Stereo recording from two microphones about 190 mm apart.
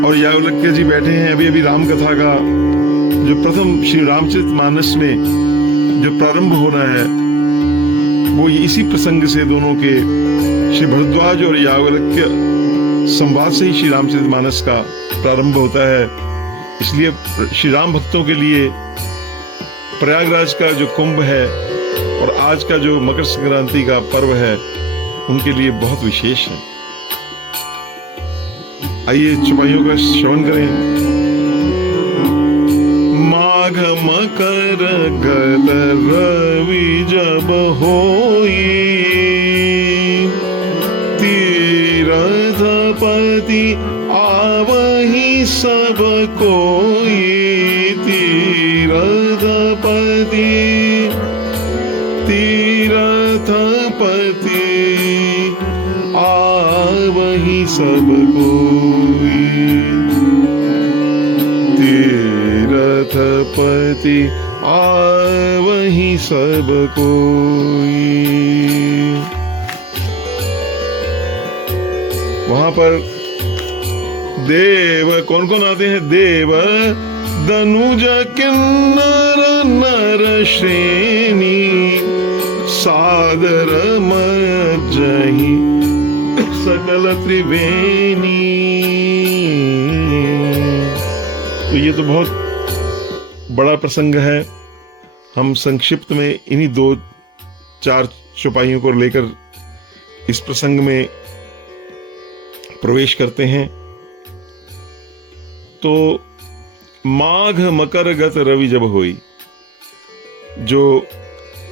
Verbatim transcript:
और याज्ञवल्क्य जी बैठे हैं अभी अभी राम कथा का जो प्रथम श्री रामचरितमानस में जो प्रारंभ होना है वो इसी प्रसंग से दोनों के श्री भरद्वाज और याज्ञवल्क्य संवाद से ही श्री रामचरितमानस का प्रारंभ होता है। इसलिए श्री राम भक्तों के लिए प्रयागराज का जो कुंभ है और आज का जो मकर संक्रांति का पर्व है उनके लिए बहुत विशेष है। आइए चौपाइयों का श्रवण करें। माघ मकर गल रवि जब होई, तीरथपति आवहि सब कोई, तीरथपति तीरथपति आवहि सब कोई, तीरथपति आवहि सब कोई। वहां पर देव कौन कौन आते हैं? देव दनुज किन्नर नर श्रेणी, सादर मज्जहि सकल त्रिवेणी। तो ये तो बहुत बड़ा प्रसंग है। हम संक्षिप्त में इन्हीं दो चार चौपाइयों को लेकर इस प्रसंग में प्रवेश करते हैं। तो माघ मकर गत रवि जब होई, जो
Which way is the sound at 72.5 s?
60° right (ahead or behind).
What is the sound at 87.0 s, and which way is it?
Music, 65° right (ahead or behind).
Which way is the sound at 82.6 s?
60° right (ahead or behind).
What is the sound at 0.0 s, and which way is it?
Speech, 65° right (ahead or behind).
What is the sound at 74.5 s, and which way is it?
Music, 65° right (ahead or behind).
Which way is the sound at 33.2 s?
65° right (ahead or behind).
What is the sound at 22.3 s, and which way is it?
Speech, 65° right (ahead or behind).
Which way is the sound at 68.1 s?
65° right (ahead or behind).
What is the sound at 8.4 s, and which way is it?
Speech, 60° right (ahead or behind).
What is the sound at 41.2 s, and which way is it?
Music, 60° right (ahead or behind).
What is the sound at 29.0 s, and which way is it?
Speech, 65° right (ahead or behind).